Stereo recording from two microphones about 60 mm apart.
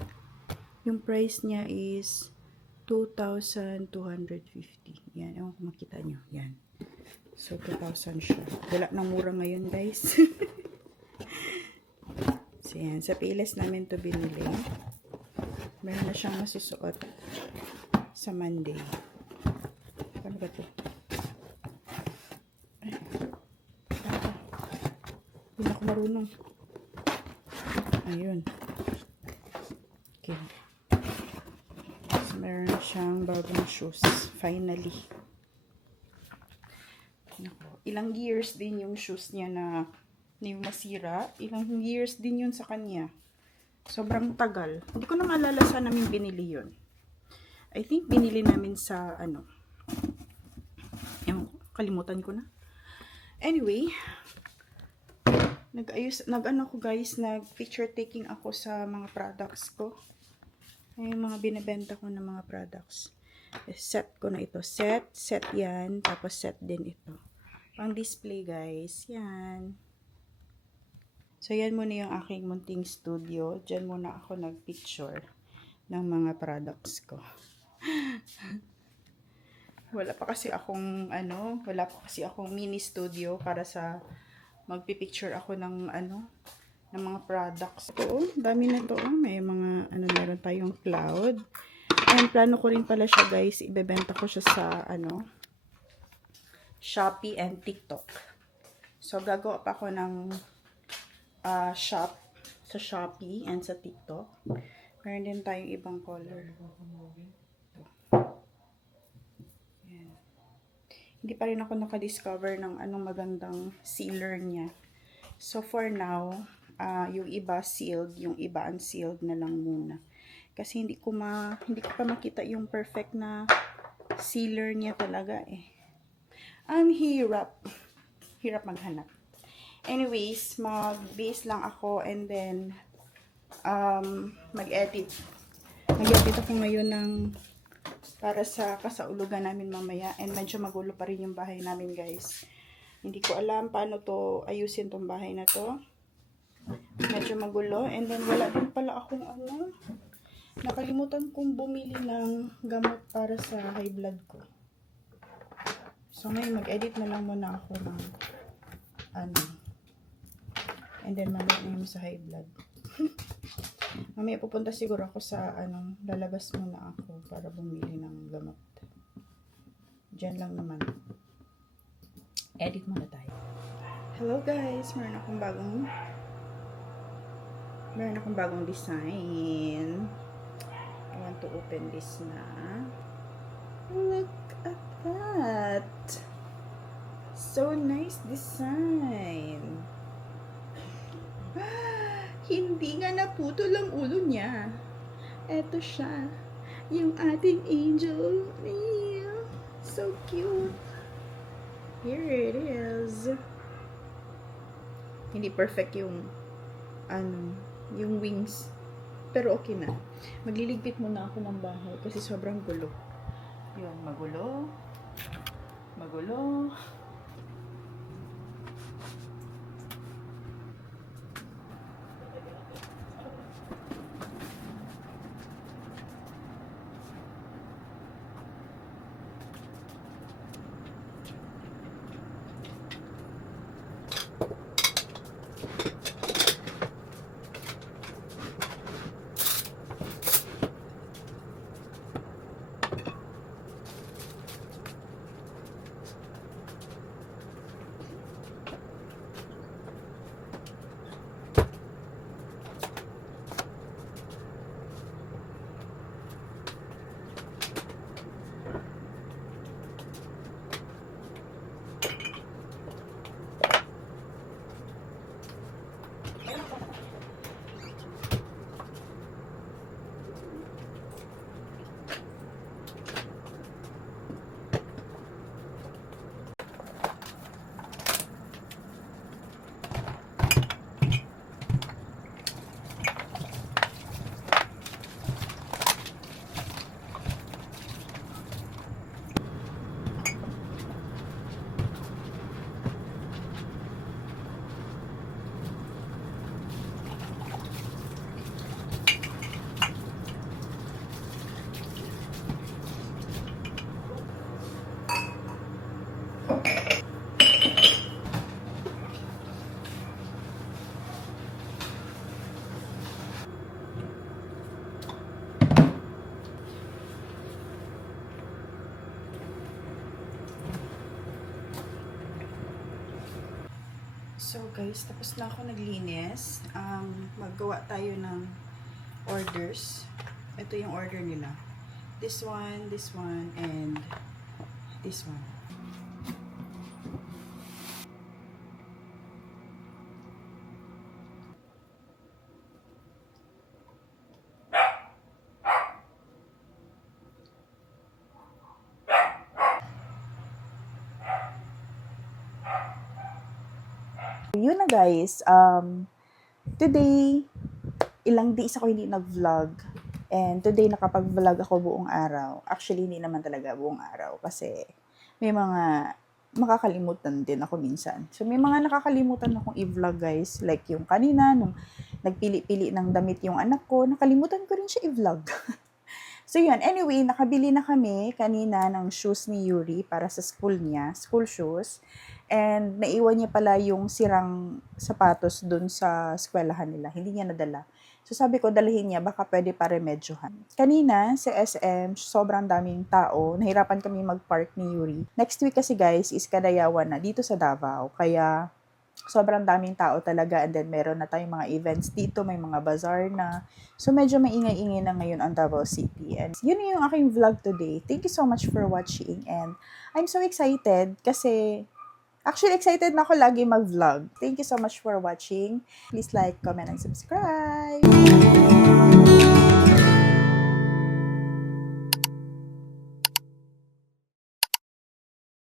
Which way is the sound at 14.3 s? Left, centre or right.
Right.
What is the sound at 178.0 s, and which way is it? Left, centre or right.
Speech, centre.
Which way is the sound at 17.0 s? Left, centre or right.
Centre.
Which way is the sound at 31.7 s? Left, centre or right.
Centre.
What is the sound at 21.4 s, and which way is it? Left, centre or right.
Filing, centre.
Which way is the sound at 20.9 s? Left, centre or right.
Centre.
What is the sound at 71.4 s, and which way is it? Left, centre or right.
Speech, centre.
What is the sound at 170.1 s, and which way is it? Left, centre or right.
Speech, centre.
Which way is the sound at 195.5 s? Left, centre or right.
Centre.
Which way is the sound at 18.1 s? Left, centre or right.
Right.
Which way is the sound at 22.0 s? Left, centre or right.
Centre.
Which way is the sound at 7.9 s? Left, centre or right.
Right.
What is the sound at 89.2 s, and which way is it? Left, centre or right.
Speech, right.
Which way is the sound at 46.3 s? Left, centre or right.
Centre.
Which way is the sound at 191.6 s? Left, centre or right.
Centre.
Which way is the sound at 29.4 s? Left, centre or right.
Centre.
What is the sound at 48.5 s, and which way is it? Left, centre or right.
Speech, centre.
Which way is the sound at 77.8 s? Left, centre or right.
Centre.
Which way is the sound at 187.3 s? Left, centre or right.
Centre.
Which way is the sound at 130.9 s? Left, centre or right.
Left.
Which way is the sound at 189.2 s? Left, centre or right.
Centre.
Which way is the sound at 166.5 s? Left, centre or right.
Left.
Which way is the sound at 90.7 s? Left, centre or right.
Centre.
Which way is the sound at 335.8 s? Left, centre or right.
Centre.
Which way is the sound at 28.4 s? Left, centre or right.
Centre.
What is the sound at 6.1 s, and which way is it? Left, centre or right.
Speech, right.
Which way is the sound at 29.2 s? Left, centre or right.
Centre.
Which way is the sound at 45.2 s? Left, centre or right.
Left.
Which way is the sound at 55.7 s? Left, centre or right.
Centre.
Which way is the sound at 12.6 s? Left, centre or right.
Right.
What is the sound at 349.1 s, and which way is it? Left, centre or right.
Dog, left.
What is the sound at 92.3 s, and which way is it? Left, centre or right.
Speech, right.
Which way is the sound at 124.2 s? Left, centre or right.
Centre.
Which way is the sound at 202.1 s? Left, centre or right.
Centre.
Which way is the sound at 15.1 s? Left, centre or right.
Centre.